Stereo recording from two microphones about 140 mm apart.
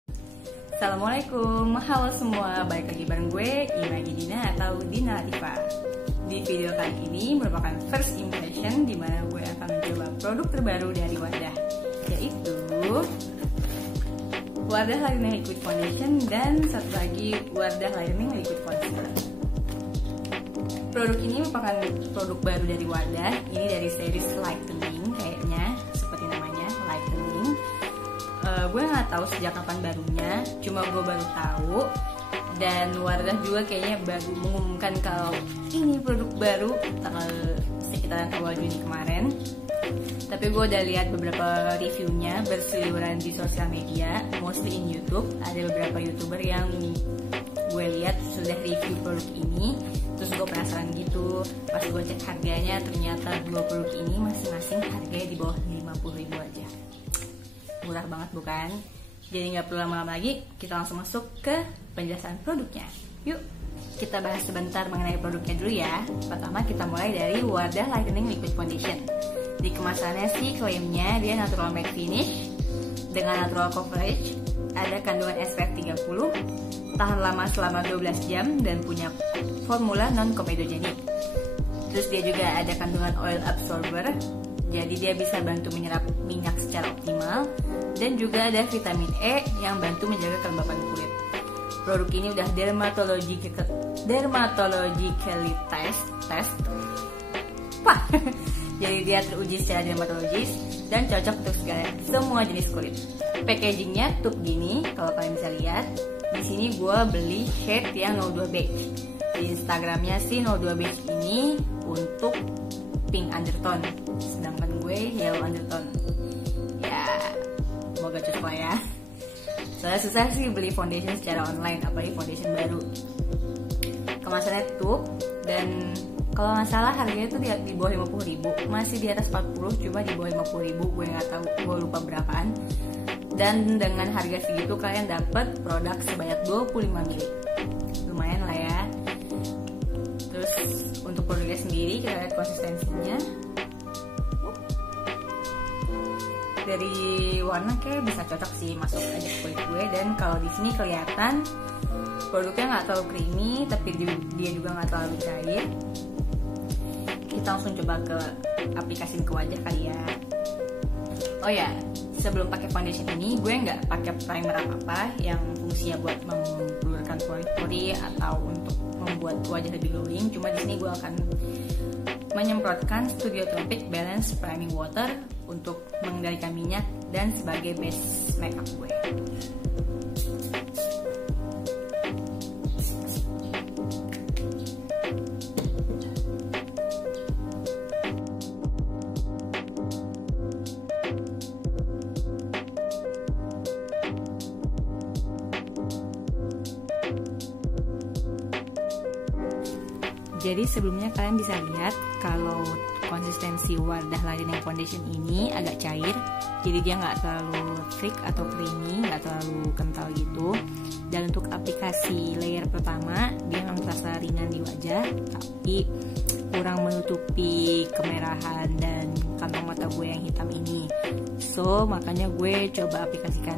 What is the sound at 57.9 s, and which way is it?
Speech, 10° left (ahead or behind).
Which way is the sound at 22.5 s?
10° left (ahead or behind).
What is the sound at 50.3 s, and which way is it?
Speech, centre (ahead or behind).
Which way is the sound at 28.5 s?
10° left (ahead or behind).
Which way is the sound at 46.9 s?
Centre (ahead or behind).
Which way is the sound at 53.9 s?
10° left (ahead or behind).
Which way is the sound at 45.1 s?
Centre (ahead or behind).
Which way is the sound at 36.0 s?
5° left (ahead or behind).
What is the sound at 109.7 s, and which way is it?
Speech, 10° left (ahead or behind).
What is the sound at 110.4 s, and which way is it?
Music, 5° left (ahead or behind).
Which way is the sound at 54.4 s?
Centre (ahead or behind).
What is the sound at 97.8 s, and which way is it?
Speech, 15° left (ahead or behind).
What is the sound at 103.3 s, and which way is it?
Speech, 5° left (ahead or behind).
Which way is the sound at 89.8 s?
Centre (ahead or behind).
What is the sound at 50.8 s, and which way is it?
Speech, 15° left (ahead or behind).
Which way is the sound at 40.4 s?
10° left (ahead or behind).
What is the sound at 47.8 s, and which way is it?
Speech, 15° left (ahead or behind).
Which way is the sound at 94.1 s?
15° left (ahead or behind).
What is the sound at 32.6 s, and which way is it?
Music, 5° left (ahead or behind).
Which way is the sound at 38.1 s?
5° left (ahead or behind).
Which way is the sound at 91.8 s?
10° left (ahead or behind).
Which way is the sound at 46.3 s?
15° left (ahead or behind).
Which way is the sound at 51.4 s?
Centre (ahead or behind).